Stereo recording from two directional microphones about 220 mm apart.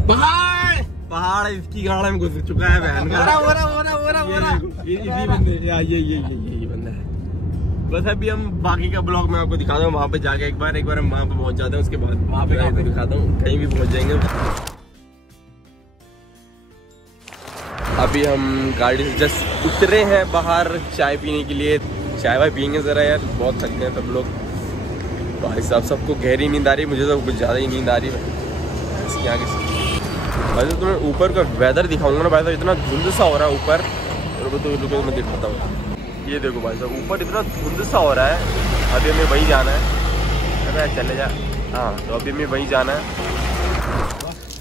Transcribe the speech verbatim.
पहाड़ पहाड़ इसकी गाड़ी में घुस चुका है बहन का। बोरा बोरा बोरा बोरा इसी बंदे यार ये ये ये यही बंदा है। बस अभी हम बाकी का ब्लॉग में आपको दिखाता हूँ वहाँ पे जाके एक बार एक बार हम वहाँ पे पहुँच जाते हैं, उसके बाद वहाँ पे आपको दिखाता हूँ कहीं भी पहुँच जाएंगे। अभी हम गाड़ी से जस्ट उतरे हैं बाहर चाय पीने के लिए। चाय वाय पियेंगे ज़रा यार, बहुत थक गए सब लोग। भाई साहब सबको गहरी नींद आ रही है, मुझे तो कुछ ज़्यादा ही नींद आ रही है इसकी आगे से। वैसे तो मैं ऊपर का वेदर दिखाऊंगा ना भाई साहब, इतना धुंध सा हो रहा है ऊपर। तो रुको मैं दिखाता हूँ, ये देखो भाई साहब ऊपर इतना धुंध सा हो रहा है। अभी हमें वहीं जाना है, अरे चले जा। हाँ तो अभी हमें वहीं जाना है।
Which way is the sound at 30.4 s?
Centre (ahead or behind).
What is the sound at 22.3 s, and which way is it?
Speech, centre (ahead or behind).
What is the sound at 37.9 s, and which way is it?
Speech, 10° left (ahead or behind).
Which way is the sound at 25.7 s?
Centre (ahead or behind).